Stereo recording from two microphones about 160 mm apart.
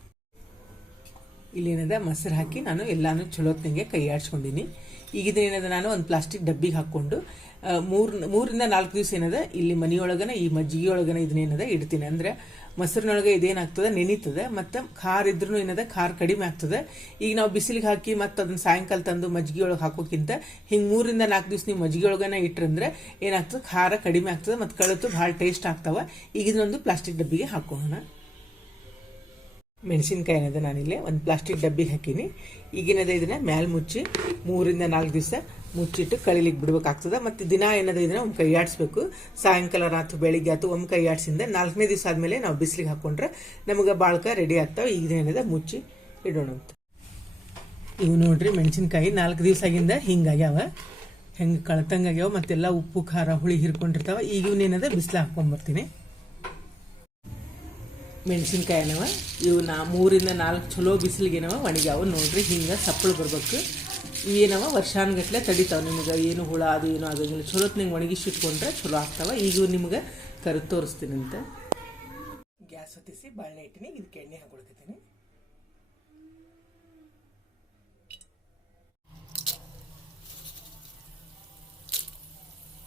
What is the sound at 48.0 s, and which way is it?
Speech, centre (ahead or behind).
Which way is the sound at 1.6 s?
Centre (ahead or behind).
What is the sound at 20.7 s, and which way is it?
Speech, centre (ahead or behind).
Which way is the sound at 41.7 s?
Centre (ahead or behind).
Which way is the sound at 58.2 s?
Centre (ahead or behind).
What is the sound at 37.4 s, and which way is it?
Speech, 5° left (ahead or behind).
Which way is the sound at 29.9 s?
5° left (ahead or behind).